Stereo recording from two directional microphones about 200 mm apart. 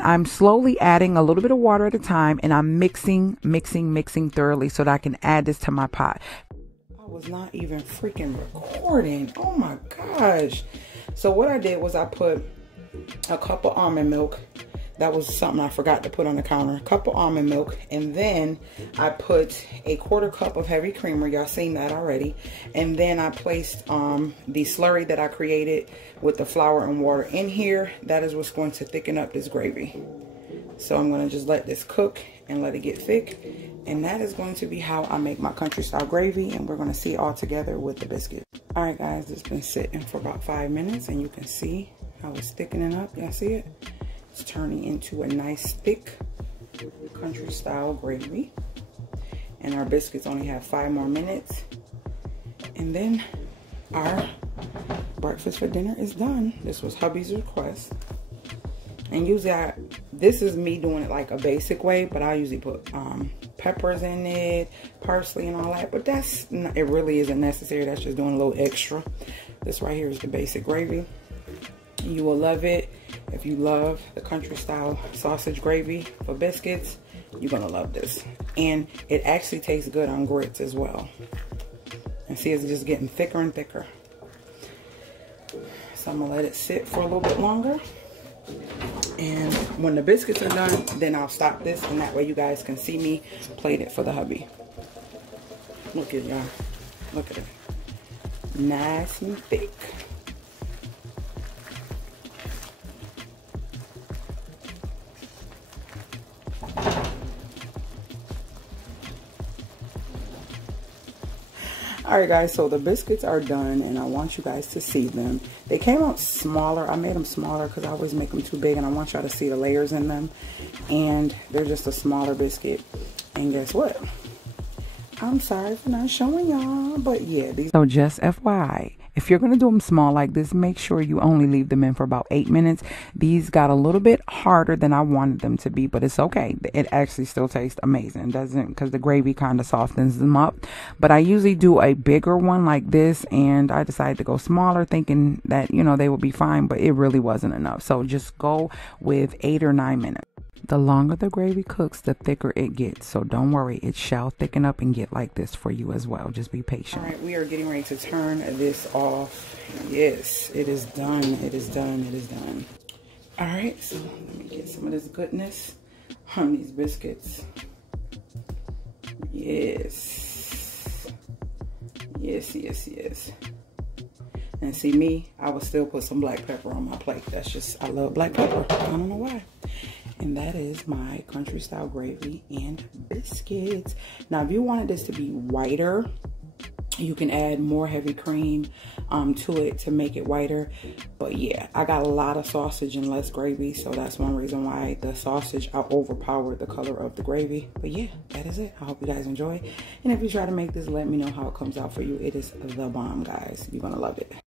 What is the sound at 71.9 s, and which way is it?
Speech, 45° right (ahead or behind).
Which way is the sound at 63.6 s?
45° right (ahead or behind).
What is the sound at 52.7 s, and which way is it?
Speech, 45° right (ahead or behind).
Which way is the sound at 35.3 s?
20° right (ahead or behind).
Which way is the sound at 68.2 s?
45° right (ahead or behind).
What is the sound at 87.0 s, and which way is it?
Speech, 45° right (ahead or behind).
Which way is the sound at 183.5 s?
20° right (ahead or behind).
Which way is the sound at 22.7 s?
45° right (ahead or behind).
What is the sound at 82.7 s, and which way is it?
Speech, 40° right (ahead or behind).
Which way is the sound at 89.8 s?
55° right (ahead or behind).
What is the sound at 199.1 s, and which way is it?
Speech, 25° right (ahead or behind).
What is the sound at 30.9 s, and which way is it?
Speech, 45° right (ahead or behind).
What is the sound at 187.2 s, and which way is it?
Speech, 30° right (ahead or behind).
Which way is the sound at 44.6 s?
40° right (ahead or behind).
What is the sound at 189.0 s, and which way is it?
Speech, 25° right (ahead or behind).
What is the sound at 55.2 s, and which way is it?
Speech, 40° right (ahead or behind).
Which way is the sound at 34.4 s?
50° right (ahead or behind).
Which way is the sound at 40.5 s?
45° right (ahead or behind).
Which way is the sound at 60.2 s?
45° right (ahead or behind).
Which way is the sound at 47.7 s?
45° right (ahead or behind).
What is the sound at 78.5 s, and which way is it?
Speech, 45° right (ahead or behind).